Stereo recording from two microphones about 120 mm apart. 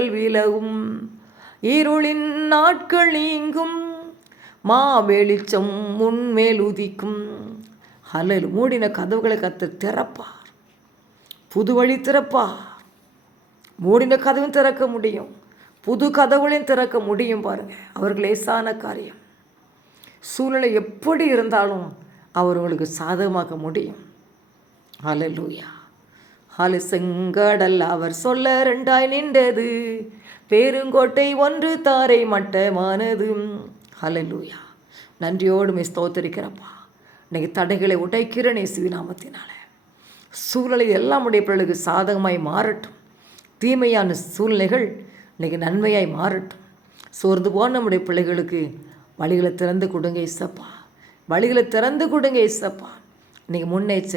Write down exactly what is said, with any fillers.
விலகும், இருளின் நாட்கள் நீங்கும், மாவெளிச்சம் முன்மேல் உதிக்கும். அல்லேலூயா. மூடின கதவுகளை கர்த்தர் திறப்பார், புது வழி திறப்பார். மூடின கதவும் திறக்க முடியும், புது கதவுகளையும் திறக்க முடியும். பாருங்கள், அவர்கள் லேசான காரியம். சூழ்நிலை எப்படி இருந்தாலும் அவர்களுக்கு சாதகமாக்க முடியும். அல்லேலூயா. அலை செங்கடல் அவர் சொல்ல ரெண்டாய் நின்றது, பெருங்கோட்டை ஒன்று தாரை மட்டமானது. அல்லேலூயா. நன்றியோடு மே ஸ்தோத்திரிக்கிறப்பா. இன்னைக்கு தடைகளை உடைக்கிற இயேசுவி நாமத்தினால சூழ்நிலை எல்லாம் உடைய பிள்ளைகளுக்கு சாதகமாய் மாறட்டும். தீமையான சூழ்நிலைகள் இன்றைக்கி நன்மையாய் மாறட்டும். சோர்ந்து போன நம்முடைய பிள்ளைகளுக்கு வழிகளை திறந்து கொடுங்க இயேசப்பா, வழிகளை திறந்து கொடுங்க இயேசப்பா. இன்றைக்கி முன்னேற்ற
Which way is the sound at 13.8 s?
25° right (ahead or behind).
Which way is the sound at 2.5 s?
25° right (ahead or behind).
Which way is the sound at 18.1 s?
20° right (ahead or behind).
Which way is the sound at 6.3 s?
25° right (ahead or behind).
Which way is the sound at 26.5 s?
20° right (ahead or behind).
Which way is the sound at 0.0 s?
20° right (ahead or behind).